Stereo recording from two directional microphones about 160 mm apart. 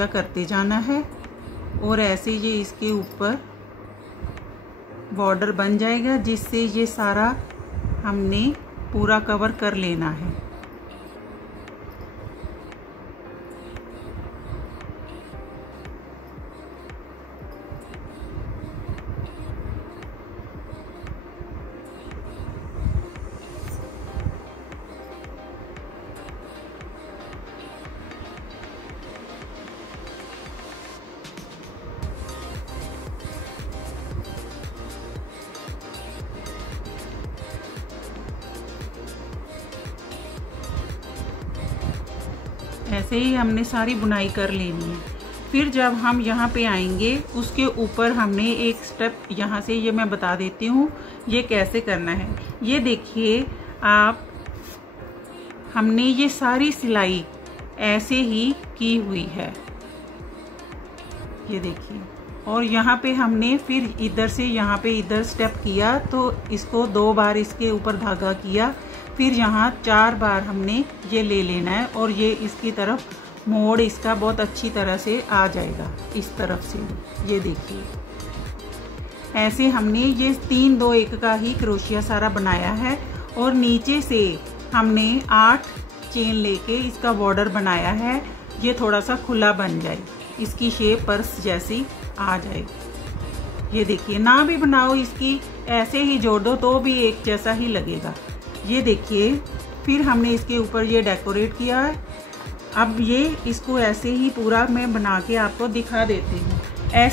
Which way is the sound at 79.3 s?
20° left (ahead or behind).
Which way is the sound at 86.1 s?
20° left (ahead or behind).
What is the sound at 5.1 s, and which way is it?
Speech, 20° left (ahead or behind).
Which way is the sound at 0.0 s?
25° left (ahead or behind).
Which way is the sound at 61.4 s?
15° left (ahead or behind).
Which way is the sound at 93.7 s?
15° left (ahead or behind).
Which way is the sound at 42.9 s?
5° left (ahead or behind).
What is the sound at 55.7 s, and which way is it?
A woman's voice, 5° left (ahead or behind).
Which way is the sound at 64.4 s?
15° left (ahead or behind).